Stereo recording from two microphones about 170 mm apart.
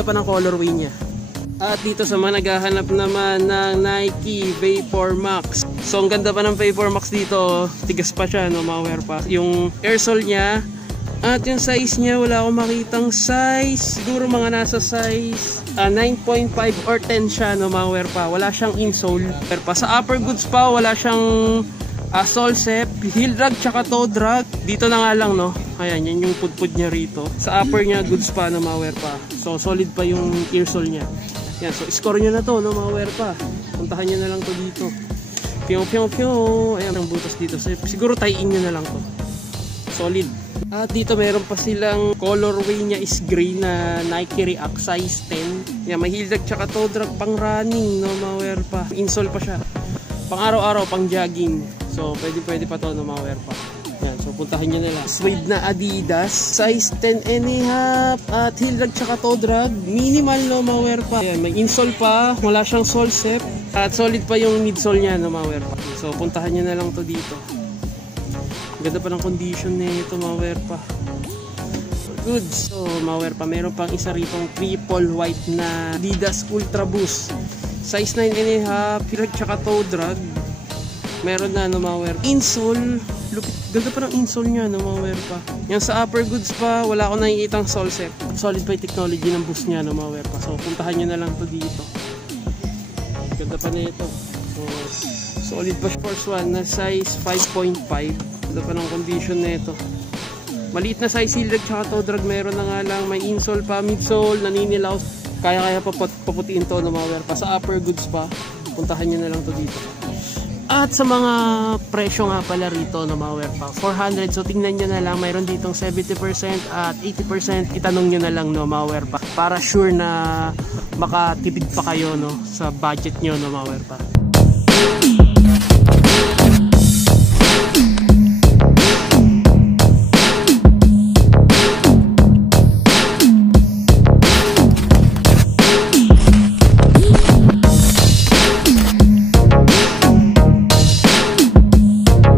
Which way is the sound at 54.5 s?
35° left (ahead or behind).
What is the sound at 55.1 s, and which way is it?
A woman's voice, 15° left (ahead or behind).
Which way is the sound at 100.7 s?
10° left (ahead or behind).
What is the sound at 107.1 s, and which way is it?
Speech, 30° left (ahead or behind).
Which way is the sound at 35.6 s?
Centre (ahead or behind).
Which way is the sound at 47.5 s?
Centre (ahead or behind).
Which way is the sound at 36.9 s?
Centre (ahead or behind).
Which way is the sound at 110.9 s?
5° left (ahead or behind).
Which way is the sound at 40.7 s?
25° left (ahead or behind).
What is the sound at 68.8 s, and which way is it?
Speech, centre (ahead or behind).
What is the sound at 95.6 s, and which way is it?
Speech, centre (ahead or behind).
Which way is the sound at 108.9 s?
20° left (ahead or behind).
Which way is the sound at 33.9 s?
15° right (ahead or behind).